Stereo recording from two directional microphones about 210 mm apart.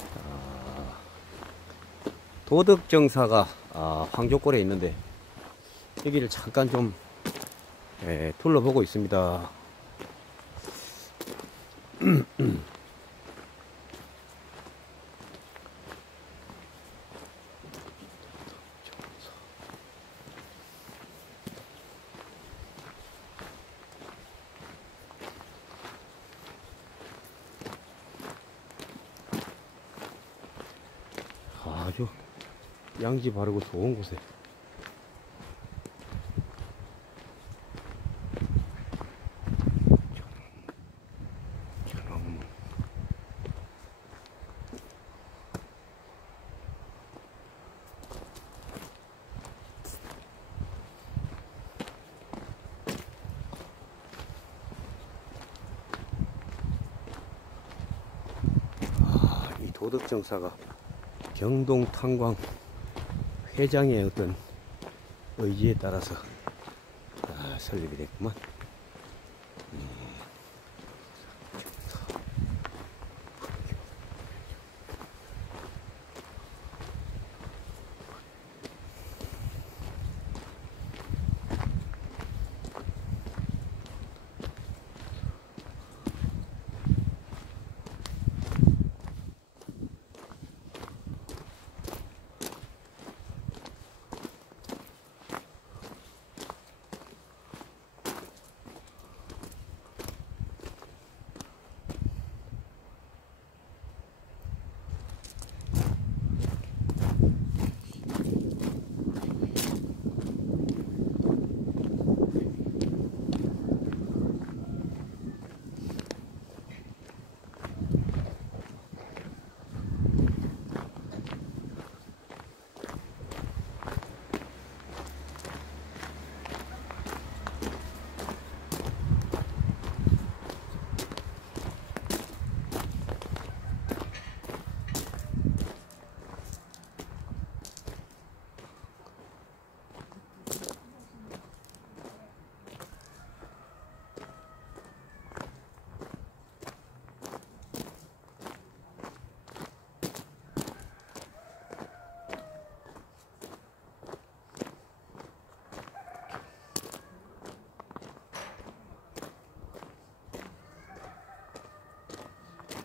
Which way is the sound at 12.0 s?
15° left (ahead or behind).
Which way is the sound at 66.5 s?
Centre (ahead or behind).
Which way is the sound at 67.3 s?
15° left (ahead or behind).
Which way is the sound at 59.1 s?
15° left (ahead or behind).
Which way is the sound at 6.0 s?
20° left (ahead or behind).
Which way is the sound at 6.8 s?
5° left (ahead or behind).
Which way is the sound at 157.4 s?
Centre (ahead or behind).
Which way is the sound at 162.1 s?
5° left (ahead or behind).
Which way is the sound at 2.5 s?
15° left (ahead or behind).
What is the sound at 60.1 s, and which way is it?
Speech, 15° left (ahead or behind).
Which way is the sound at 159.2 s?
5° left (ahead or behind).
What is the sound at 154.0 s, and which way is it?
Walk, 5° left (ahead or behind).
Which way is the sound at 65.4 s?
20° left (ahead or behind).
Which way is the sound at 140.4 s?
5° left (ahead or behind).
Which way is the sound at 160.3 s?
5° left (ahead or behind).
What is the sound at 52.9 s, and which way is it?
Chop, 5° left (ahead or behind).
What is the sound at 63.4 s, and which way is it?
Speech, 15° left (ahead or behind).